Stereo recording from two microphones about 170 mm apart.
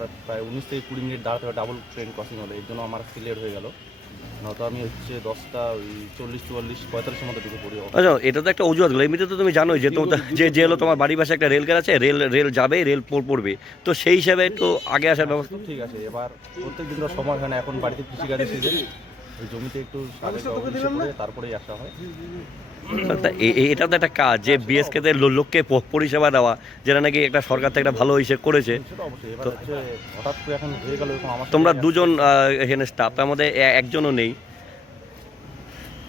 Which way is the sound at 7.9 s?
Centre (ahead or behind).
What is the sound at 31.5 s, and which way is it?
Speech, centre (ahead or behind).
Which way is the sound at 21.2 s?
30° right (ahead or behind).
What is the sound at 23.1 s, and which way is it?
Speech, centre (ahead or behind).